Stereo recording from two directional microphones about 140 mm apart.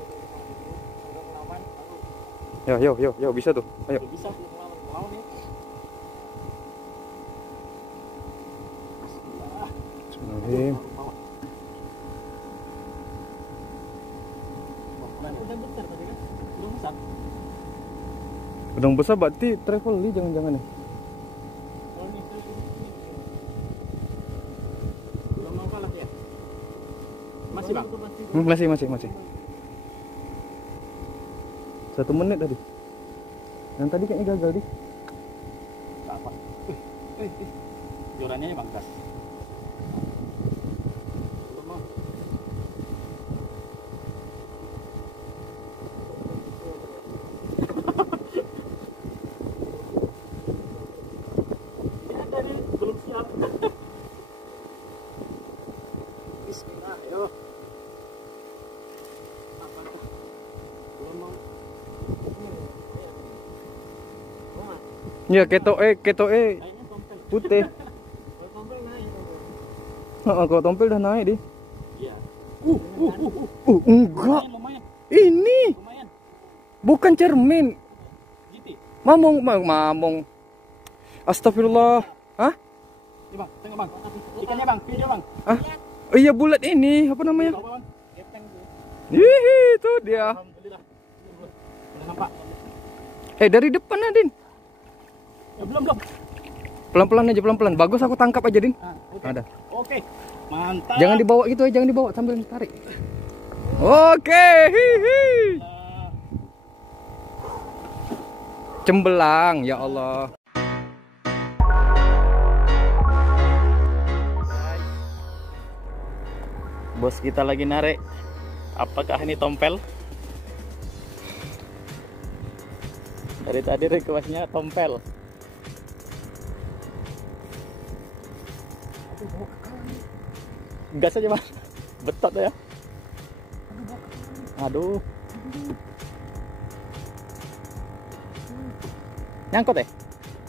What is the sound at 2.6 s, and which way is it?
Speech, 15° left (ahead or behind).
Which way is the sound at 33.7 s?
35° left (ahead or behind).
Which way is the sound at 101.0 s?
Centre (ahead or behind).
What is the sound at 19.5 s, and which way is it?
Speech, 30° left (ahead or behind).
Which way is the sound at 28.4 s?
10° left (ahead or behind).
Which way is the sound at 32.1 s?
20° left (ahead or behind).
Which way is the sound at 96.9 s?
Centre (ahead or behind).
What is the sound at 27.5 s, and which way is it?
Music, 30° right (ahead or behind).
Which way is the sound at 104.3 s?
5° left (ahead or behind).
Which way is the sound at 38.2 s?
30° right (ahead or behind).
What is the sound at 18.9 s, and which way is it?
Speech, 15° left (ahead or behind).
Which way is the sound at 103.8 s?
10° right (ahead or behind).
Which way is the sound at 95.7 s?
40° right (ahead or behind).